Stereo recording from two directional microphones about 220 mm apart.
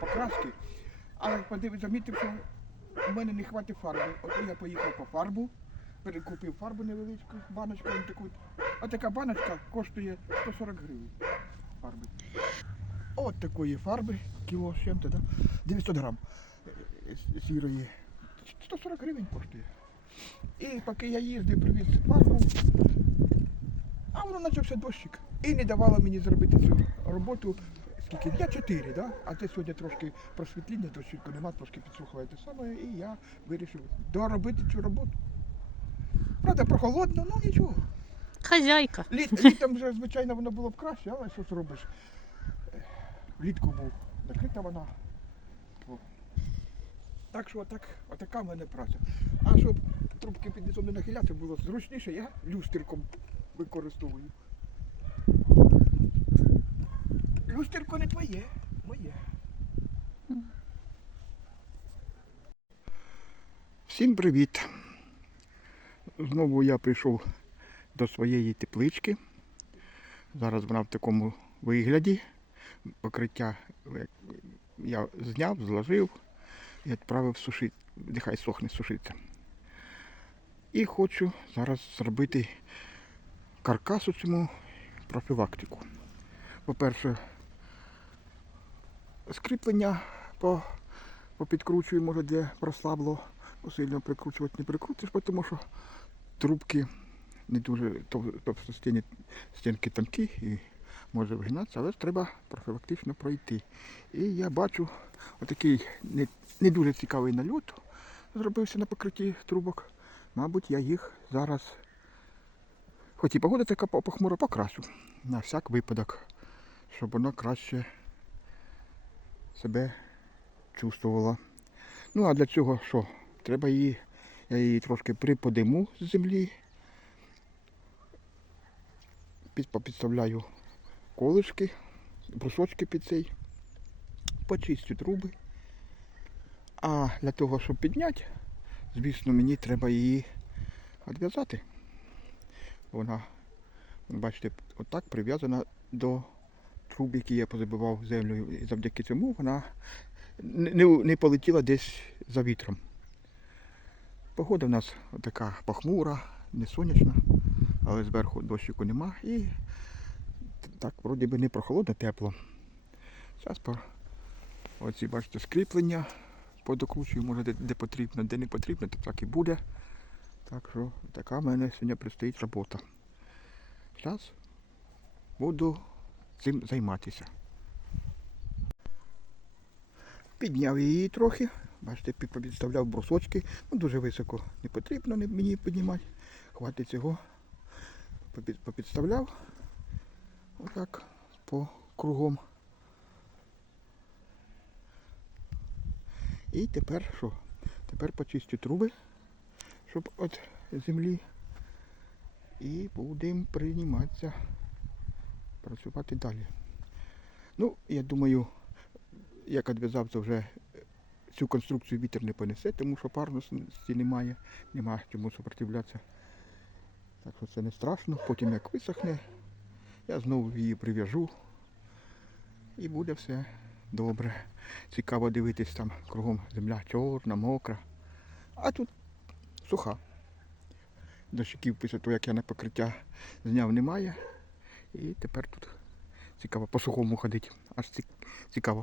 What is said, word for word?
покраски. Але замітив, що в мене не вистачає фарби. От я поїхав по фарбу, перекупив фарбу невеличку, баночку таку. А така баночка коштує сто сорок гривень фарби. От такої фарби, кіло з чим-то, да? дев'ятсот грам сірої. сто сорок гривень коштує. І поки я їздив, привіз фарбу, а воно почався дощик. І не давало мені зробити цю роботу, скільки, дня чотири, да? А це сьогодні трошки просвітління, дощику нема, трошки підсухає те саме, і я вирішив доробити цю роботу. Правда, прохолодно, ну нічого. Хазяйка. Літ, літом вже, звичайно, воно було б краще, але що зробиш? Влітку був накрита вона. Так що отак, отака в мене праця. А щоб трубки під низом не нахиляти було зручніше, я люстерком використовую. Люстерко не твоє, моє. Всім привіт! Знову я прийшов до своєї теплички. Зараз вона в такому вигляді. Покриття я зняв, зложив і відправив сушити, нехай сохне, сушиться. І хочу зараз зробити каркасу цьому профілактику. По-перше, скріплення попідкручую, може де прослабло, сильно прикручувати не прикрутиш, тому що трубки не дуже товсті, стінки тонкі і може вигинатися, але треба профілактично пройти. І я бачу отакий не, не дуже цікавий нальот зробився на покритті трубок. Мабуть, я їх зараз, хоч і погода така похмура, покрашу на всяк випадок, щоб воно краще себе чувствувало. Ну а для цього що? Треба її, я її трошки приподиму з землі, підставляю колишки, брусочки під цей, почистю труби. А для того, щоб підняти, звісно, мені треба її відв'язати. Вона, бачите, отак прив'язана до труб, які я позабивав землею. І завдяки цьому вона не, не полетіла десь за вітром. Погода в нас така похмура, не сонячна, але зверху дощику нема. І так, вроді би не прохолодно, тепло. Зараз по оці, бачите, скріплення подокручую, може де, де потрібно, де не потрібно, то так і буде. Так що така в мене сьогодні предстоїть робота. Зараз буду цим займатися. Підняв її трохи, бачите, підставляв брусочки, ну дуже високо не потрібно мені піднімати. Хватить цього, попідставляв. Отак, по кругом. І тепер що? Тепер почистю труби, щоб від землі. І будемо прийматися, працювати далі. Ну, я думаю, як відв'язав, то вже цю конструкцію вітер не понесе, тому що парності немає, немає чому супротивлятися. Так що це не страшно. Потім як висохне, я знову її прив'яжу і буде все добре. Цікаво дивитись, там кругом земля чорна, мокра, а тут суха. Дощиків після того, як я на покриття зняв, немає. І тепер тут цікаво по сухому ходити. Аж цікаво.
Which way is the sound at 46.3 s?
5° left (ahead or behind).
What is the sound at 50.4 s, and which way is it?
Speech, 5° left (ahead or behind).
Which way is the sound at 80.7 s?
5° right (ahead or behind).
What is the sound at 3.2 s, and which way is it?
Speech, 5° right (ahead or behind).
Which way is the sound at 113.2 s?
5° left (ahead or behind).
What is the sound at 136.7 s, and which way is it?
Speech, centre (ahead or behind).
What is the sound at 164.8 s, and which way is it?
Speech, centre (ahead or behind).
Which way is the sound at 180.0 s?
5° right (ahead or behind).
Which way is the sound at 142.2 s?
Centre (ahead or behind).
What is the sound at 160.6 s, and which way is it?
Speech, 15° right (ahead or behind).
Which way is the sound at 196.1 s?
Centre (ahead or behind).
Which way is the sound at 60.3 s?
Centre (ahead or behind).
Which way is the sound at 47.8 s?
Centre (ahead or behind).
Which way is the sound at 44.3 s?
5° left (ahead or behind).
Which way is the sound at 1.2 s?
5° right (ahead or behind).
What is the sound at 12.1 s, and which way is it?
Dog, 5° left (ahead or behind).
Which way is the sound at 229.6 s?
Centre (ahead or behind).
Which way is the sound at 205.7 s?
5° left (ahead or behind).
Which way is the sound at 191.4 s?
Centre (ahead or behind).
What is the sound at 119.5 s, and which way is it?
Speech, 10° left (ahead or behind).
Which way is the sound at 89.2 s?
Centre (ahead or behind).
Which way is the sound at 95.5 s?
5° left (ahead or behind).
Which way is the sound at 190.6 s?
Centre (ahead or behind).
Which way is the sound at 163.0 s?
Centre (ahead or behind).